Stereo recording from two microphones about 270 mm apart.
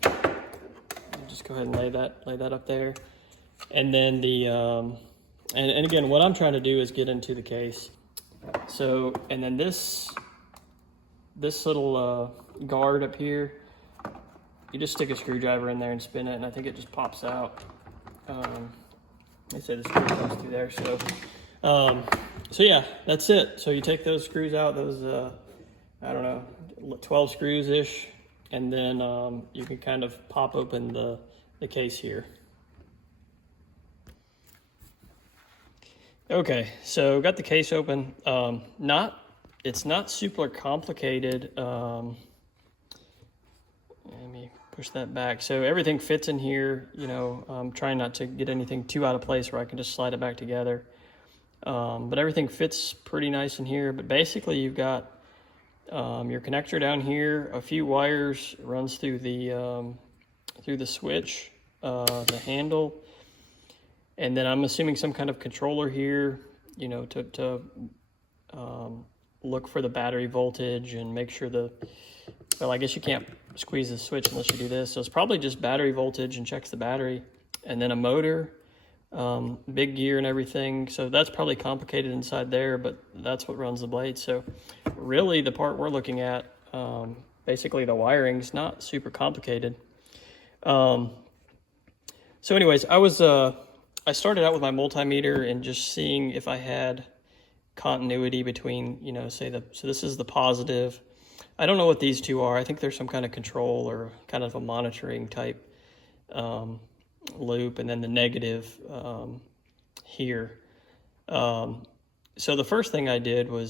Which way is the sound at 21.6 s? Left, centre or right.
Right.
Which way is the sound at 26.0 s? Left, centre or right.
Right.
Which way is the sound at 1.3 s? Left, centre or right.
Right.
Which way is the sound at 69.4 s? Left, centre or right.
Centre.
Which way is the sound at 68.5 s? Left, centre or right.
Centre.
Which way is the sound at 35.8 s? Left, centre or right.
Centre.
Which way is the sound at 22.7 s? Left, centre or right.
Right.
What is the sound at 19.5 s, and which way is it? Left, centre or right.
Speech, right.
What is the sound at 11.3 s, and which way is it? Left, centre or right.
Speech, right.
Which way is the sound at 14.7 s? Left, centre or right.
Centre.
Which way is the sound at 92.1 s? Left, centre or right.
Centre.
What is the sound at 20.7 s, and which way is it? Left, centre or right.
Speech, centre.